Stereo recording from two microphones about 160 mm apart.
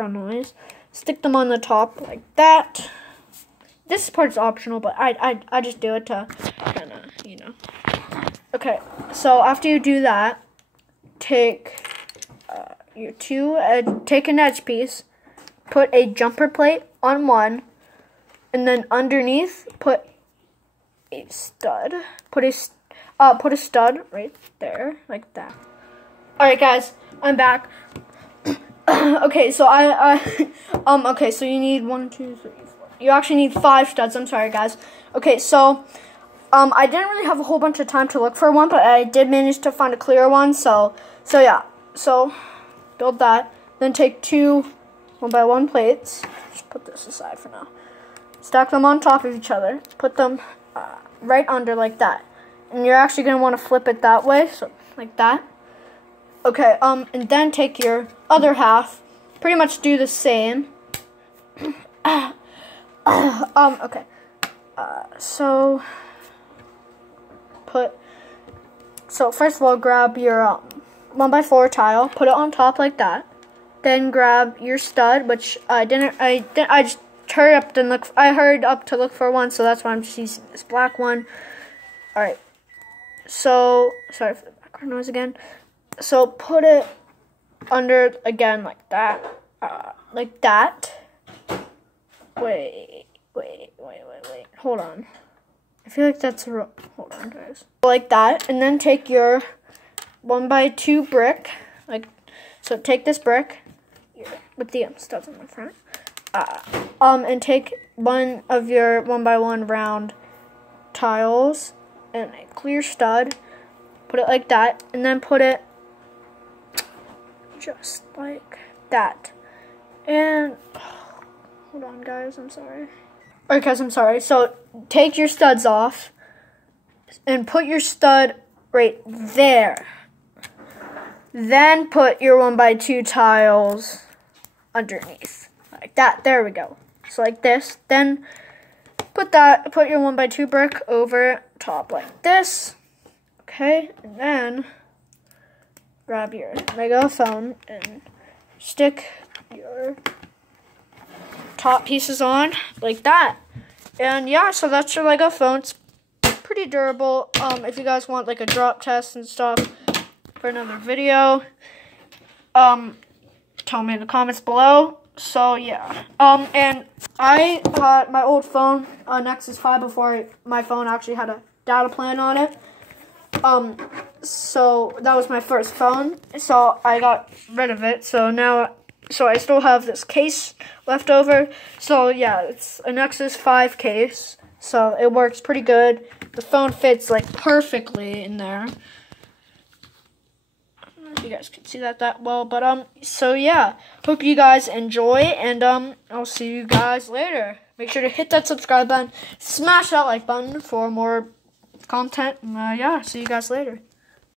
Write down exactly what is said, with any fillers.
noise. Stick them on the top like that. This part's optional, but I I I just do it to kind of, you know. Okay, so after you do that, take uh, your two uh, take an edge piece, put a jumper plate on one, and then underneath put a stud. Put a uh put a stud right there like that. All right, guys, I'm back. Okay, so I I um okay, so you need one, two, three, four. You actually need five studs. I'm sorry, guys. Okay, so um I didn't really have a whole bunch of time to look for one, but I did manage to find a clear one. So so yeah, so build that. Then take two one by one plates. Just put this aside for now. Stack them on top of each other. Put them uh, right under like that. And you're actually gonna want to flip it that way, so like that. Okay, um, and then take your other half, pretty much do the same. um, okay, uh, so, put, so first of all, grab your, um, one by four tile, put it on top like that, then grab your stud, which I didn't, I didn't, I just hurried up and look, I hurried up to look for one, so that's why I'm just using this black one. Alright, so, sorry for the background noise again. So put it under again like that, uh, like that. Wait, wait, wait, wait, wait. Hold on. I feel like that's wrong. Hold on, guys. Like that, and then take your one by two brick. Like so, take this brick with the um, studs on the front. Uh, um, and take one of your one by one round tiles and a clear stud. Put it like that, and then put it just like that. And oh, hold on, guys, I'm sorry. Alright, guys, I'm sorry. So take your studs off and put your stud right there. Then put your one by two tiles underneath like that. There we go. So like this. Then put that. Put your one by two brick over top like this. Okay, and then grab your Lego phone and stick your top pieces on like that. And yeah, so that's your Lego phone. It's pretty durable. Um, if you guys want like a drop test and stuff for another video, um, tell me in the comments below. So yeah, um, and I got my old phone, uh, Nexus five, before my phone actually had a data plan on it. Um, so that was my first phone, so I got rid of it, so now, so I still have this case left over, so yeah, it's a Nexus five case, so it works pretty good. The phone fits, like, perfectly in there. I don't know if you guys can see that that well, but, um, so yeah, hope you guys enjoy, and, um, I'll see you guys later. Make sure to hit that subscribe button, smash that like button for more content, and uh, yeah, see you guys later.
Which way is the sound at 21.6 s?
10° left (ahead or behind).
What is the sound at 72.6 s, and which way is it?
A woman's voice, 10° left (ahead or behind).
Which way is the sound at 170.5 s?
10° left (ahead or behind).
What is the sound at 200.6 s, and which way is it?
Speech, 5° right (ahead or behind).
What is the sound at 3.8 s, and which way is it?
A woman's voice, 10° left (ahead or behind).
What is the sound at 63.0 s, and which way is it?
Throat clearing, 25° right (ahead or behind).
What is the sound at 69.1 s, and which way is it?
A woman's voice, centre (ahead or behind).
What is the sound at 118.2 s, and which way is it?
Speech, 10° left (ahead or behind).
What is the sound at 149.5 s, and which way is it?
Speech, 15° right (ahead or behind).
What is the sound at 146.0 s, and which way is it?
Speech, 5° right (ahead or behind).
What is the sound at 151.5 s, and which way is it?
Speech, centre (ahead or behind).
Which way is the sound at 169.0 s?
20° left (ahead or behind).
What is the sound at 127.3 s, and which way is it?
Speech, 20° right (ahead or behind).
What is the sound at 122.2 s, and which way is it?
Speech, 20° left (ahead or behind).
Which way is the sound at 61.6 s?
Centre (ahead or behind).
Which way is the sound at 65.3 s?
Centre (ahead or behind).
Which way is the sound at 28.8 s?
5° right (ahead or behind).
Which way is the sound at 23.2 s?
15° left (ahead or behind).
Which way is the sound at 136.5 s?
5° left (ahead or behind).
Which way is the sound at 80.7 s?
10° right (ahead or behind).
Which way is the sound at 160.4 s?
10° right (ahead or behind).